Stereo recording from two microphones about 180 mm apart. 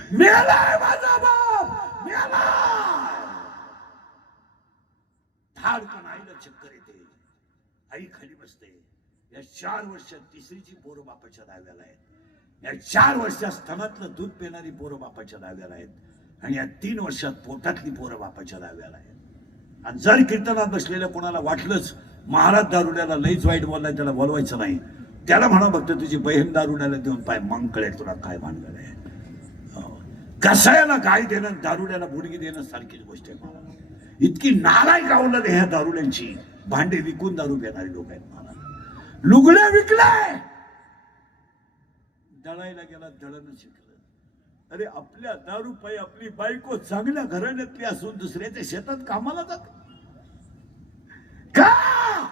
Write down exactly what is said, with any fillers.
मेलाय माझा बाप मेला धाडकन आईला चक्कर येते. आई खाली बसते. या चार वर्षात तिसरीची पोरं बापाच्या दाव्याला आहेत. या चार वर्षात स्तनातलं दूध पिणारी पोरं बापाच्या दाव्याला आहेत आणि या तीन वर्षात पोटातली पोरं बापाच्या दाव्याला आहेत. आणि जर कीर्तनात बसलेल्या कोणाला वाटलंच महाराज दारुड्याला लईच वाईट बोललाय त्याला बोलवायचं नाही, त्याला म्हणा फक्त तुझी बहीण दारुड्याला देऊन पाय मग कळेल तुला काय भानगड आहे. कसायला गाय देणं दारुड्याला बुडगी देणं सारखीच गोष्ट आहे. मला इतकी नालायक आवडत ह्या दारुड्यांची. भांडे विकून दारू पिणारी लोक आहेत. मला लुगड्या विकलाय दळायला गेला दळणं शिकलं. अरे आपल्या दारू पायी आपली बायको चांगल्या घराण्यातली असून दुसऱ्याच्या शेतात कामाला जात का?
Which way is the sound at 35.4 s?
70° left (ahead or behind).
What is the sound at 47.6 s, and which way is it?
A man's voice, 70° left (ahead or behind).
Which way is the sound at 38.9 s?
70° left (ahead or behind).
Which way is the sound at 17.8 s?
75° left (ahead or behind).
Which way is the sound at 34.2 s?
75° left (ahead or behind).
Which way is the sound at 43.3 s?
70° left (ahead or behind).